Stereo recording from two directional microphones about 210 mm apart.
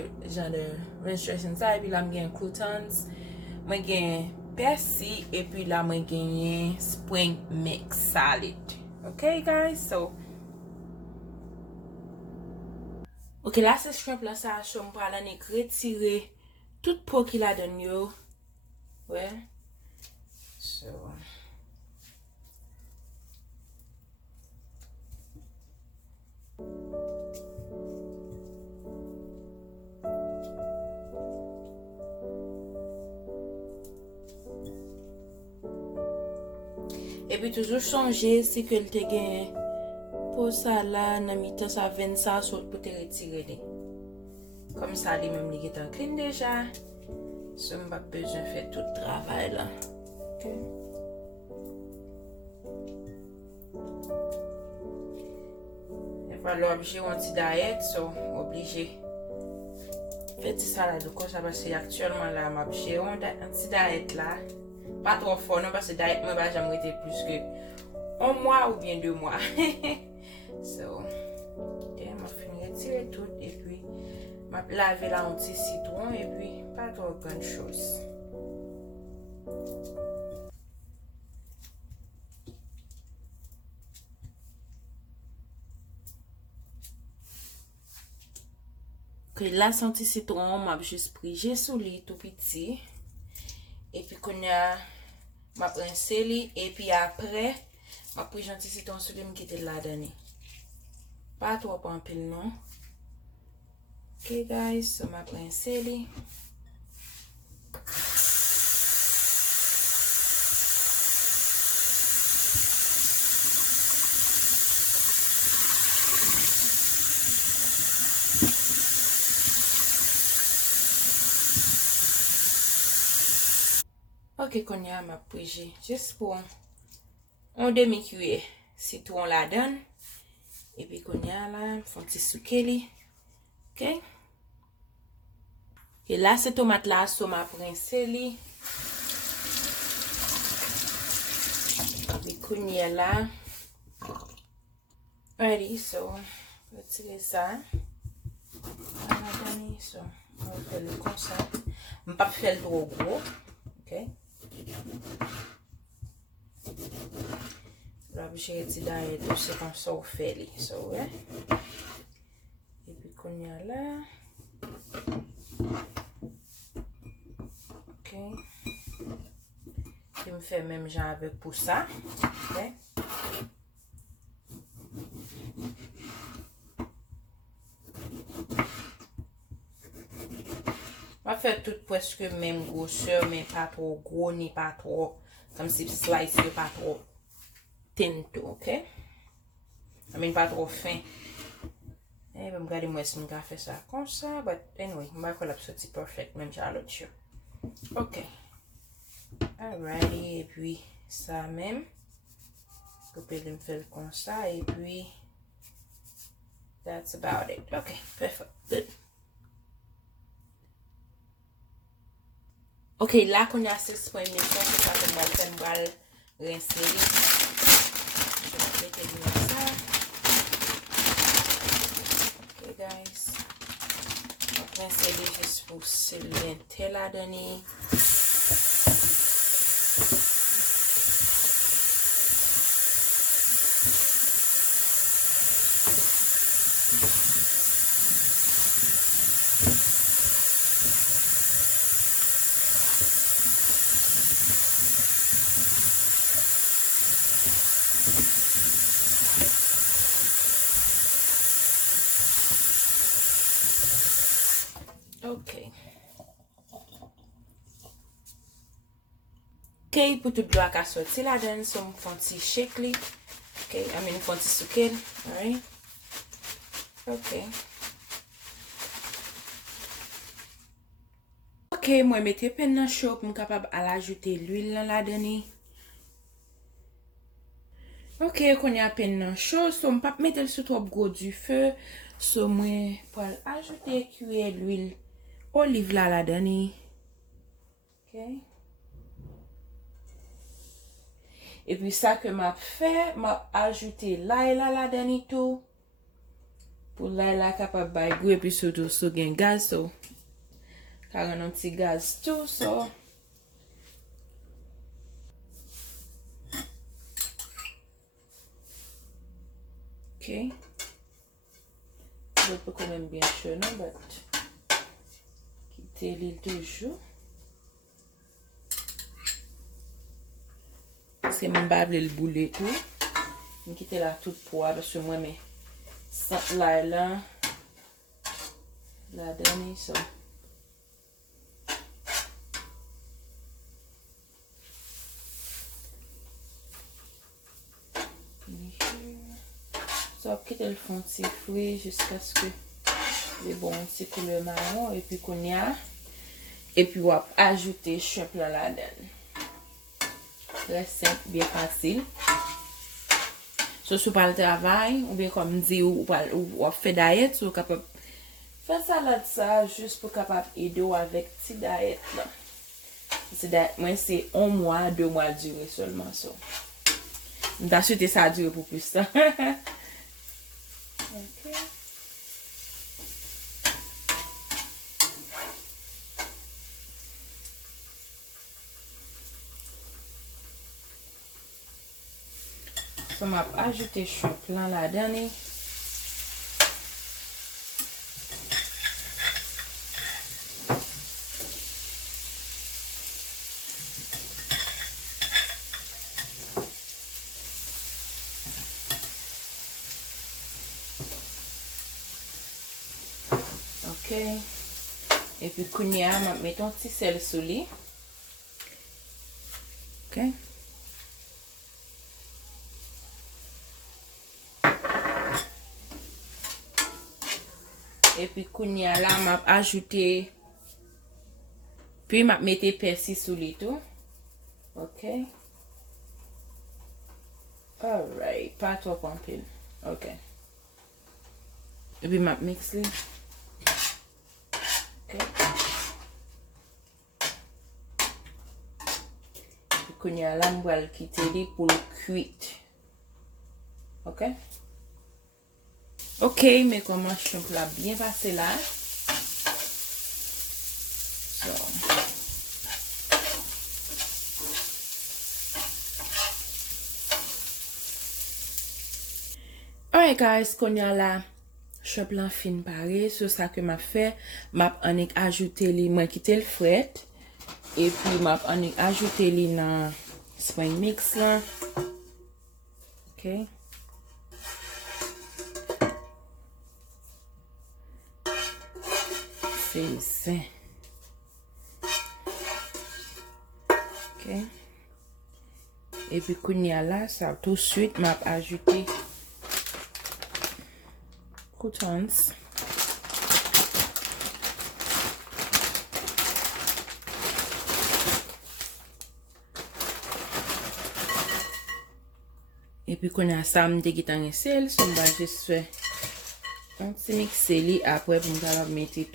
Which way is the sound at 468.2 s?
25° right (ahead or behind).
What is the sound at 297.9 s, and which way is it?
A woman's voice, 40° right (ahead or behind).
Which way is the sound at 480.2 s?
40° right (ahead or behind).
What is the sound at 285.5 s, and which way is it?
A woman's voice, 45° right (ahead or behind).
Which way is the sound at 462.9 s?
45° right (ahead or behind).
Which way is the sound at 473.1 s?
40° right (ahead or behind).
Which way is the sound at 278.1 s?
50° right (ahead or behind).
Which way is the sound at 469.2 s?
35° right (ahead or behind).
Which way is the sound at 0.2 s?
15° right (ahead or behind).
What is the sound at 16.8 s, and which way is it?
Speech, 35° right (ahead or behind).